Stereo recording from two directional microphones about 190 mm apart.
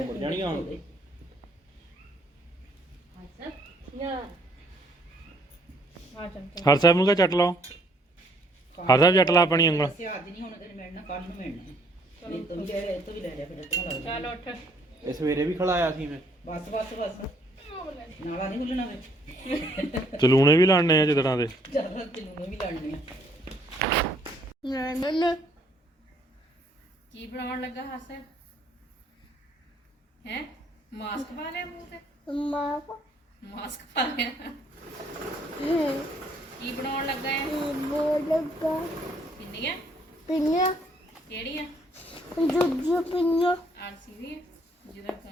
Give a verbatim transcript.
ਮੁੜ ਜਾਣੀਆਂ ਹੁਣ ਹਰ ਸਾਹਿਬ ਨੂੰ ਕਹ ਚੱਟ ਲਾਓ ਹਰ ਸਾਹਿਬ ਚੱਟ ਲਾ ਆਪਣੀ ਉਂਗਲ ਅੱਜ ਨਹੀਂ ਹੁਣ ਤੈਨੂੰ ਮਿਲਣਾ ਕੱਲ ਨੂੰ ਮਿਲਣਾ ਨਹੀਂ ਤੂੰ ਵੀ ਇਹ ਤੋਂ ਵੀ ਲੈ ਲਿਆ ਫਿਰ ਤੂੰ ਲਾ ਚੱਲ ਉੱਠ ਇਹ ਸਵੇਰੇ ਵੀ ਖਲਾਇਆ ਸੀ ਮੈਂ ਬਸ ਬਸ ਬਸ ਨਾਲਾ ਨਹੀਂ ਖੁੱਲਣਾ ਵੇ ਚਲੂਣੇ ਵੀ ਲੜਨੇ ਆ ਜਿੱਦੜਾਂ ਦੇ ਚੱਲ ਚਲੂਣੇ ਵੀ ਲੜਨੇ ਆ ਨਾ ਕੀ ਬਣਾਉਣ ਲੱਗਾ ਹਾਸਾ ਹੈ ਮਾਸਕ ਪਾ ਲਿਆ ਮੂੰਹ ਤੇ ਮਾਸਕ ਮਾਸਕ ਪਾ ਲਿਆ ਕੀ ਬਣਾਉਣ ਲੱਗਾ ਹੈ ਬੋਲ ਲੱਗਾ ਪਿੰਨੀਆਂ ਪਿੰਨੀਆਂ ਕਿਹੜੀਆਂ ਦੂਜੀਆਂ ਪਿੰਨੀਆਂ ਆਰਸੀ ਦੀਆਂ ਜਿਹਦਾ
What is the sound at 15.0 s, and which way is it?
A man's voice, 15° right (ahead or behind).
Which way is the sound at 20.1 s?
20° left (ahead or behind).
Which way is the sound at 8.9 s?
20° left (ahead or behind).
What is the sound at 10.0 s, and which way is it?
Speech, 45° left (ahead or behind).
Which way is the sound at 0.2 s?
20° right (ahead or behind).